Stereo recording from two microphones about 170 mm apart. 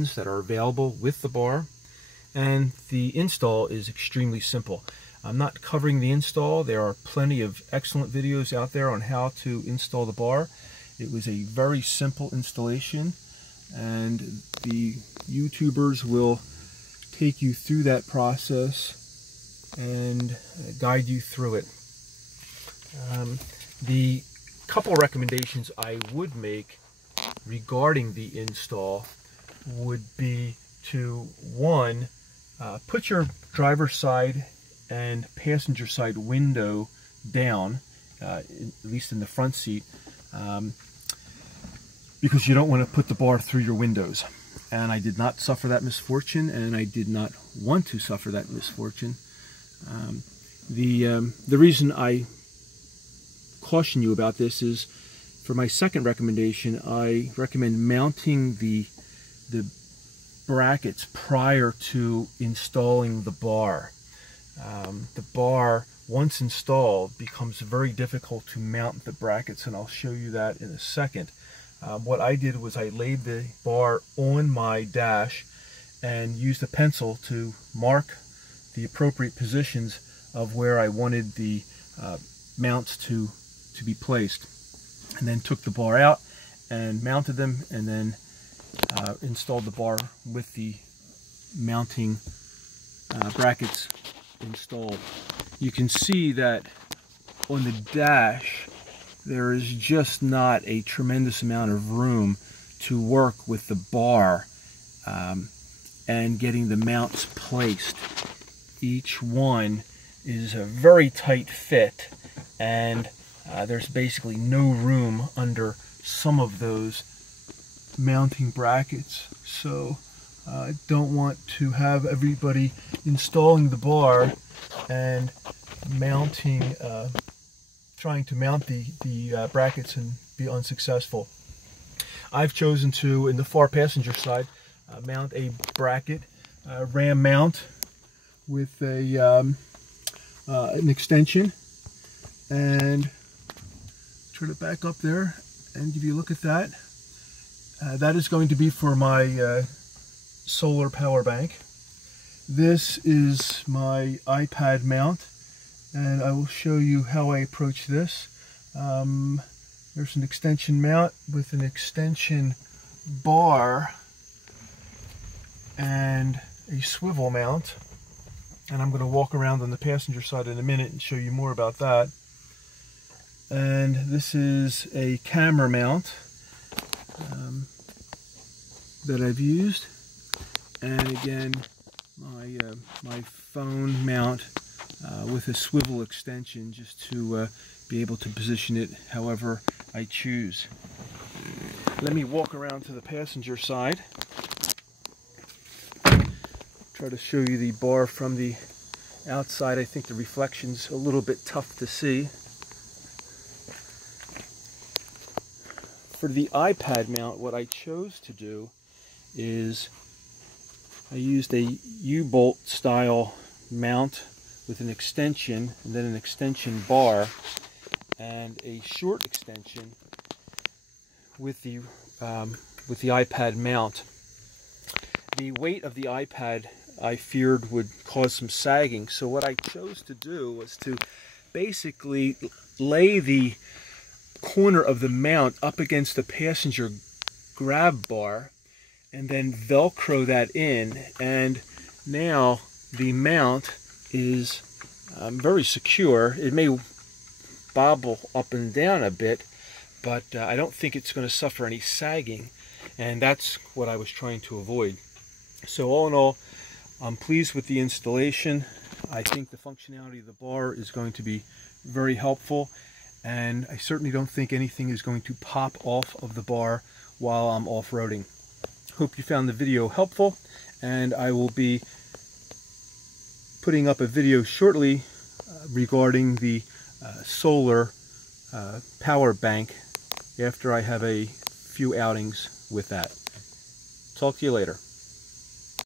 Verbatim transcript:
that are available with the bar, and the install is extremely simple. I'm not covering the install. There are plenty of excellent videos out there on how to install the bar. It was a very simple installation, and the YouTubers will take you through that process and guide you through it. Um, the couple recommendations I would make regarding the install would be to, one, uh, put your driver's side and passenger side window down, uh, at least in the front seat, um, because you don't want to put the bar through your windows. And I did not suffer that misfortune, and I did not want to suffer that misfortune. Um, the, um, the reason I caution you about this is, for my second recommendation, I recommend mounting the, the brackets prior to installing the bar. Um, the bar, once installed, becomes very difficult to mount the brackets, and I'll show you that in a second. Um, what I did was I laid the bar on my dash and used a pencil to mark the appropriate positions of where I wanted the uh, mounts to, to be placed, and then took the bar out and mounted them, and then uh, installed the bar with the mounting uh, brackets installed. You can see that on the dash there is just not a tremendous amount of room to work with the bar um, and getting the mounts placed. Each one is a very tight fit, and uh, there's basically no room under some of those mounting brackets. So I uh, don't want to have everybody installing the bar and mounting uh, trying to mount the, the uh, brackets and be unsuccessful. I've chosen to, in the far passenger side, uh, mount a bracket, uh, ram mount with a um, uh, an extension, and turn it back up there and give you a look at that. Uh, that is going to be for my uh, solar power bank. This is my iPad mount, and I will show you how I approach this. Um, there's an extension mount with an extension bar and a swivel mount, and I'm going to walk around on the passenger side in a minute and show you more about that. And this is a camera mount um, that I've used, and again my uh, my phone mount uh, with a swivel extension, just to uh, be able to position it however I choose. Let me walk around to the passenger side. Try to show you the bar from the outside. I think the reflection's a little bit tough to see. For the iPad mount, what I chose to do is I used a U-bolt style mount with an extension and then an extension bar and a short extension with the um, with the iPad mount. The weight of the iPad I feared would cause some sagging, so what I chose to do was to basically lay the corner of the mount up against the passenger grab bar and then Velcro that in, and now the mount is um, very secure. It may bobble up and down a bit, but uh, I don't think it's going to suffer any sagging, and that's what I was trying to avoid. So all in all, I'm pleased with the installation. I think the functionality of the bar is going to be very helpful, and I certainly don't think anything is going to pop off of the bar while I'm off-roading. Hope you found the video helpful, and I will be putting up a video shortly uh, regarding the uh, solar uh, power bank after I have a few outings with that. Talk to you later.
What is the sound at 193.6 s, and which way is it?
Speech, 5° left (ahead or behind).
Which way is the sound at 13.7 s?
20° right (ahead or behind).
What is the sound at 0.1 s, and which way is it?
Speech, 15° right (ahead or behind).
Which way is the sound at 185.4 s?
10° right (ahead or behind).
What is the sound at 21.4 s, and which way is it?
Speech, 15° right (ahead or behind).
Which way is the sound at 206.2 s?
25° left (ahead or behind).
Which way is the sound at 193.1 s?
15° left (ahead or behind).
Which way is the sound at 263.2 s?
10° left (ahead or behind).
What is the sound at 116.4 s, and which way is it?
Speech, 20° left (ahead or behind).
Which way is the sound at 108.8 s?
5° right (ahead or behind).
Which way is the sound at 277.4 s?
40° left (ahead or behind).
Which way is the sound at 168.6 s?
20° left (ahead or behind).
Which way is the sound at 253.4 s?
30° left (ahead or behind).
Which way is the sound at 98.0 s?
10° left (ahead or behind).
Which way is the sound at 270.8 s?
25° left (ahead or behind).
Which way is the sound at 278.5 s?
15° left (ahead or behind).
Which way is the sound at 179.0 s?
10° left (ahead or behind).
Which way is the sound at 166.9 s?
10° left (ahead or behind).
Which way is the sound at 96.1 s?
5° right (ahead or behind).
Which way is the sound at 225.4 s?
20° left (ahead or behind).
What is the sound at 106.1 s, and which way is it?
Speech, 20° left (ahead or behind).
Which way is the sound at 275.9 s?
35° left (ahead or behind).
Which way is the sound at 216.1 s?
5° left (ahead or behind).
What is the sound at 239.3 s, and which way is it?
Speech, 55° left (ahead or behind).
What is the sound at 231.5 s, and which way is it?
Speech, 15° left (ahead or behind).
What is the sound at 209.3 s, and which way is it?
Speech, 10° left (ahead or behind).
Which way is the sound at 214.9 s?
Centre (ahead or behind).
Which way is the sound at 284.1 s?
35° left (ahead or behind).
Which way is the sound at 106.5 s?
5° left (ahead or behind).